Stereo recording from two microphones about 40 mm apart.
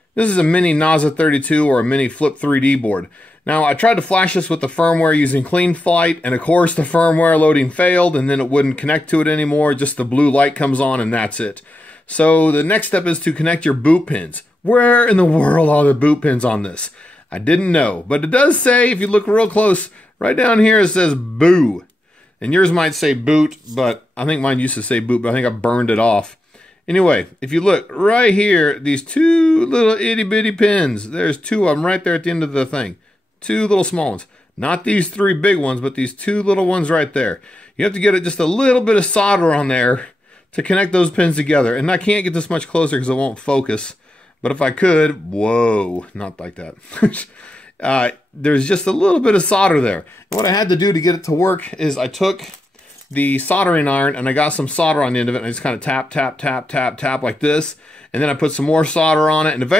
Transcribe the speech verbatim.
This is a mini N A S A thirty-two or a mini Flip three D board. Now, I tried to flash this with the firmware using CleanFlight, and of course the firmware loading failed, and then it wouldn't connect to it anymore. Just the blue light comes on, and that's it. So the next step is to connect your boot pins. Where in the world are the boot pins on this? I didn't know, but it does say, if you look real close, right down here it says boo. And yours might say boot, but I think mine used to say boot, but I think I burned it off. Anyway, if you look right here, these two little itty bitty pins, there's two of them right there at the end of the thing. Two little small ones. Not these three big ones, but these two little ones right there. You have to get it just a little bit of solder on there to connect those pins together. And I can't get this much closer because it won't focus. But if I could, whoa, not like that. uh, there's just a little bit of solder there. And what I had to do to get it to work is I took the soldering iron and I got some solder on the end of it, and I just kind of tap, tap, tap, tap, tap like this, and then I put some more solder on it, and eventually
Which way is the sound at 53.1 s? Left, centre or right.
Left.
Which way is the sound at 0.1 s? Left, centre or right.
Left.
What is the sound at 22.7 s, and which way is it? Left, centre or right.
Speech, centre.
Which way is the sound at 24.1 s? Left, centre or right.
Left.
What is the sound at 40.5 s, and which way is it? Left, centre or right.
Speech, left.